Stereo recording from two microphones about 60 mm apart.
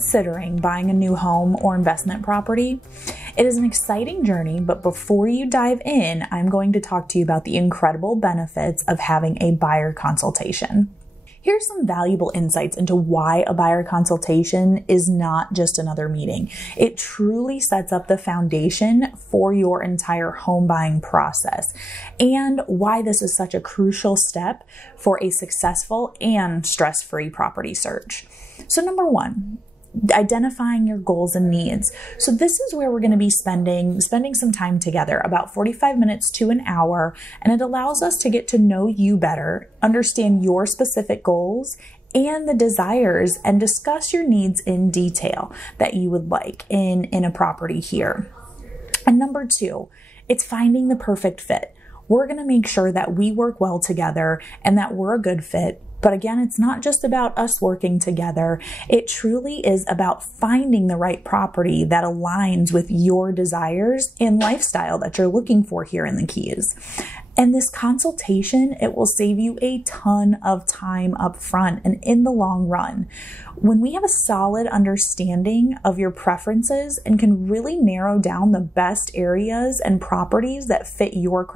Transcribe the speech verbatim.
considering buying a new home or investment property. It is an exciting journey, but before you dive in, I'm going to talk to you about the incredible benefits of having a buyer consultation. Here's some valuable insights into why a buyer consultation is not just another meeting. It truly sets up the foundation for your entire home buying process, and why this is such a crucial step for a successful and stress-free property search. So number one, identifying your goals and needs. So this is where we're going to be spending spending some time together, about forty-five minutes to an hour, and it allows us to get to know you better, understand your specific goals and the desires, and discuss your needs in detail that you would like in, in a property here. And number two, it's finding the perfect fit. We're going to make sure that we work well together and that we're a good fit. But again, it's not just about us working together. It truly is about finding the right property that aligns with your desires and lifestyle that you're looking for here in the Keys. And this consultation, it will save you a ton of time up front and in the long run. When we have a solid understanding of your preferences and can really narrow down the best areas and properties that fit your criteria,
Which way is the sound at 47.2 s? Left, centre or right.
Centre.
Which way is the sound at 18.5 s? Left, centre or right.
Left.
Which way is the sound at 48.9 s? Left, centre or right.
Left.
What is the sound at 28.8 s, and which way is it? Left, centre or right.
Speech, left.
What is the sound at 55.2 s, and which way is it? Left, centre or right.
Speech, left.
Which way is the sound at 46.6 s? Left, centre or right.
Left.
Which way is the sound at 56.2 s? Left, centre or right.
Left.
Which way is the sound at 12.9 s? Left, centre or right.
Left.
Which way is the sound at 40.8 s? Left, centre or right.
Left.